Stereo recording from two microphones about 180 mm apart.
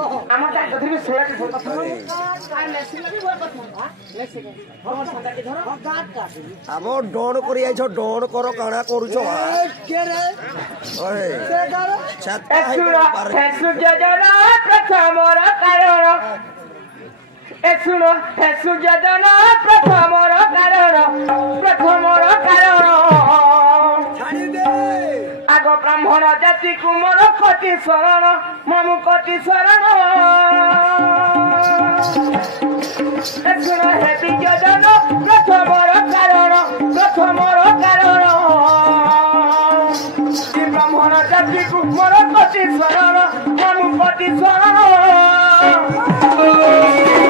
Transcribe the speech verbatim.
আমার যা গদির সোলাতে কথা শুনো আর মেশিন লাগি বড় কথা হ্যাঁ মেশিন আমার সাদাকে ধরো গাত কাট আমো ডড় করি আইছো ডড় করো কানা করুছো এ কে রে ওই সে গার ছাত পারে ফেসবুক যোজনা প্রথমর কারণ এ শুনো ফেসবুক যোজনা প্রথমর কারণ প্রথমর কারণ ছাড়ি দে আগ ব্রাহ্মণ জাতি কুমার কোটি শরণ মামু কোটি শরণ এ শুনো হেবি যোজনা প্রথমর কারণ প্রথমর কারণ কি ব্রাহ্মণ জাতি কুমার কোটি শরণ মামু কোটি শরণ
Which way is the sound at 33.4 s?
35° right (ahead or behind).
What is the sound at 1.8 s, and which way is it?
A man's voice, 15° right (ahead or behind).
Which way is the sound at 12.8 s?
35° right (ahead or behind).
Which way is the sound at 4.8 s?
25° right (ahead or behind).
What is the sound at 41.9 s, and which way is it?
Speech, 30° right (ahead or behind).